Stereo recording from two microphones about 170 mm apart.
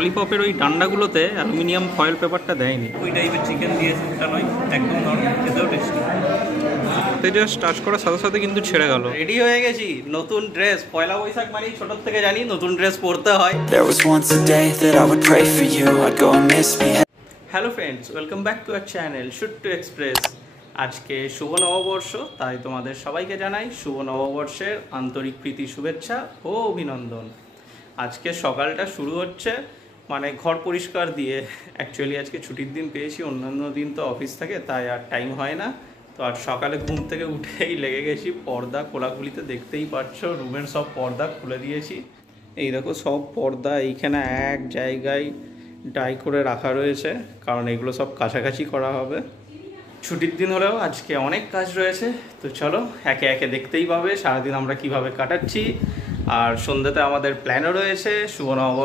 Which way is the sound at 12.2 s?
5° right (ahead or behind).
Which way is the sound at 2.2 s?
20° right (ahead or behind).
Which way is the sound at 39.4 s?
5° left (ahead or behind).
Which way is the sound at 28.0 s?
Centre (ahead or behind).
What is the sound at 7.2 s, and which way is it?
Speech, 5° right (ahead or behind).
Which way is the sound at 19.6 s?
5° right (ahead or behind).